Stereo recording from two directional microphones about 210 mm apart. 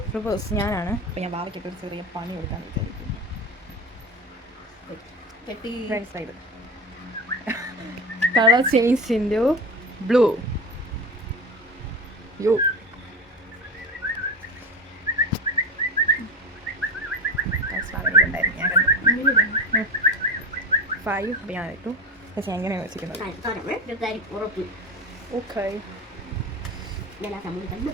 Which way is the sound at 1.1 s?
30° right (ahead or behind).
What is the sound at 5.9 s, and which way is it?
A woman's voice, 10° right (ahead or behind).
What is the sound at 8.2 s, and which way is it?
Speech, 20° right (ahead or behind).